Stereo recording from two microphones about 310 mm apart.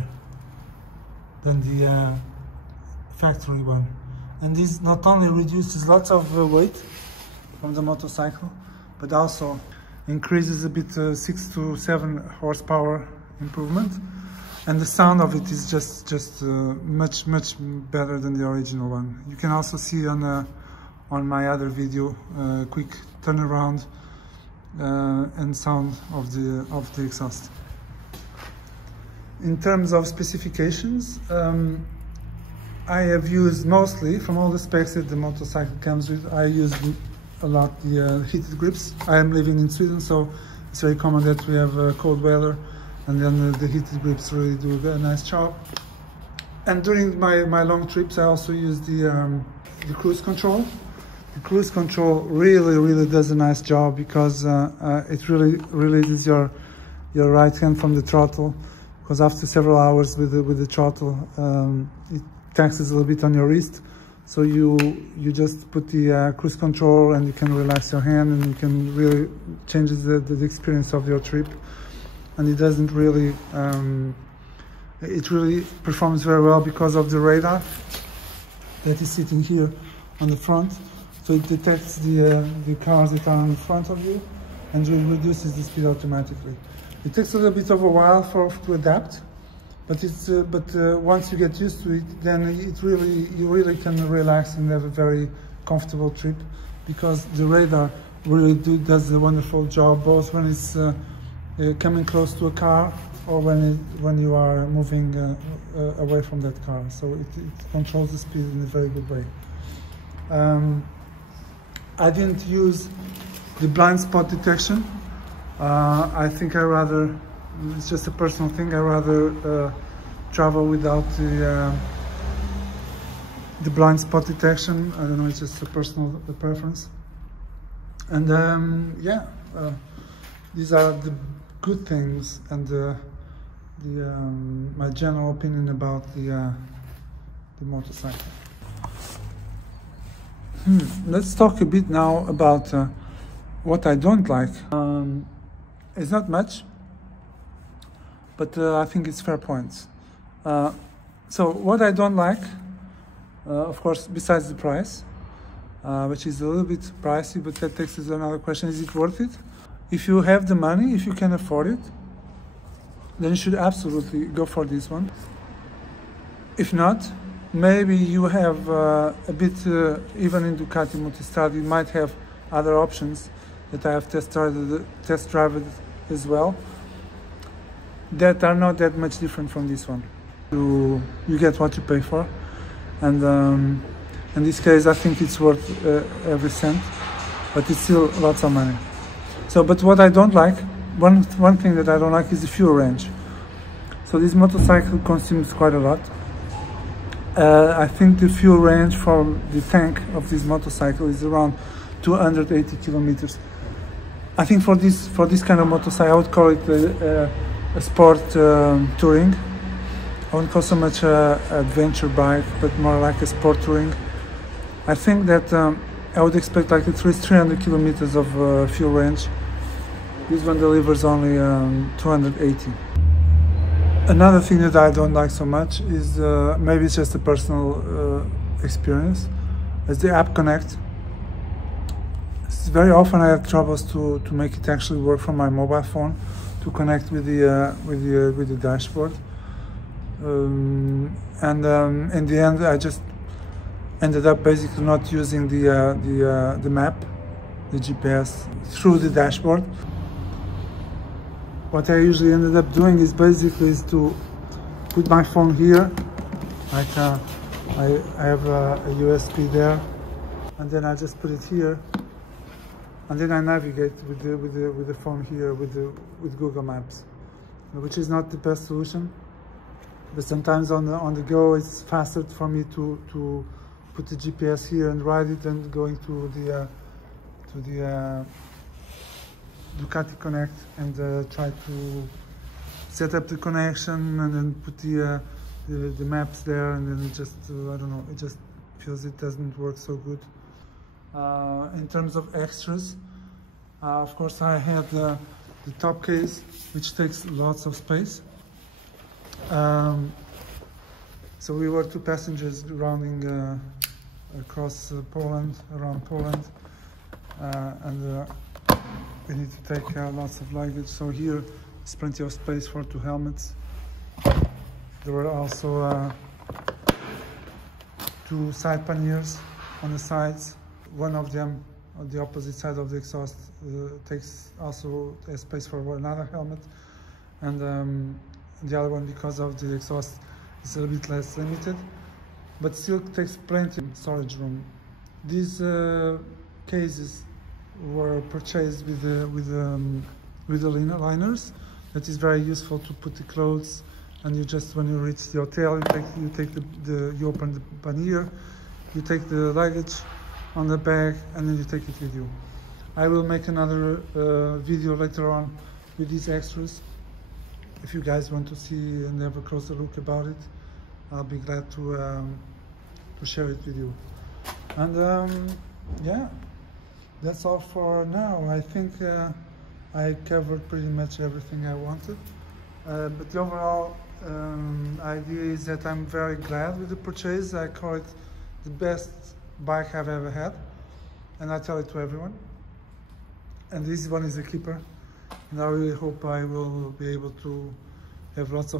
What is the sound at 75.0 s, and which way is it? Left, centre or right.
Speech, centre.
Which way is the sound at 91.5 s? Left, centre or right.
Centre.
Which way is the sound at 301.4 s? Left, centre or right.
Centre.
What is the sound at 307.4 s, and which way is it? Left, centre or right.
A man's voice, centre.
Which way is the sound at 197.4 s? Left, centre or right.
Centre.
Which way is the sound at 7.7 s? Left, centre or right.
Centre.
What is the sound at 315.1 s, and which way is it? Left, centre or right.
A man's voice, centre.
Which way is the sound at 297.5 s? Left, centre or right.
Centre.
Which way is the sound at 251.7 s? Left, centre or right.
Centre.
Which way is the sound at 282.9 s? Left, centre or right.
Centre.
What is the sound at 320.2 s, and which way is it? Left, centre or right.
A man's voice, centre.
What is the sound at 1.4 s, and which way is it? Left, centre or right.
A man's voice, right.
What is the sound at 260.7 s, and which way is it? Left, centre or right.
A man's voice, centre.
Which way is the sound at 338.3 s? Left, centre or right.
Centre.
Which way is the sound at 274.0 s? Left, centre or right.
Centre.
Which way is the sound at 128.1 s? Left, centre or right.
Centre.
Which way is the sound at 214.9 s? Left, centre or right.
Centre.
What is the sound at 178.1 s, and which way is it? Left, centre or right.
A man's voice, centre.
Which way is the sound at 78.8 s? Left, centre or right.
Centre.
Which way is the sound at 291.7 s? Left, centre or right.
Centre.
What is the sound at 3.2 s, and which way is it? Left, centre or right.
Speech, right.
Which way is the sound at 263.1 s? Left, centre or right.
Centre.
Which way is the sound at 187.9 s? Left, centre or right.
Centre.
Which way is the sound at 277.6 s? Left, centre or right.
Centre.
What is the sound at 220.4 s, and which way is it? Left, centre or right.
Speech, centre.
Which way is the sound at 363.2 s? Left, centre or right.
Centre.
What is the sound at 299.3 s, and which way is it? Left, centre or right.
Speech, centre.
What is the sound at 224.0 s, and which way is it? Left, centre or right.
Speech, centre.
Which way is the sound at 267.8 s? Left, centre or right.
Centre.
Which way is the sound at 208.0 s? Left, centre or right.
Centre.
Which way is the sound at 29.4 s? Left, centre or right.
Centre.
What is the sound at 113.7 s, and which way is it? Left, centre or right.
A man's voice, centre.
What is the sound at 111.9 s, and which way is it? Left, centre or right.
Speech, centre.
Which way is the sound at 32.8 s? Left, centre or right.
Centre.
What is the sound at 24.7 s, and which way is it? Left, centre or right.
Speech, centre.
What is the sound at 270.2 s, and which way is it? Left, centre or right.
A man's voice, centre.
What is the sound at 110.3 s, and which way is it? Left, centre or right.
A man's voice, centre.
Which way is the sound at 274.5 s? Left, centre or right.
Centre.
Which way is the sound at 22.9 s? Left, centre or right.
Centre.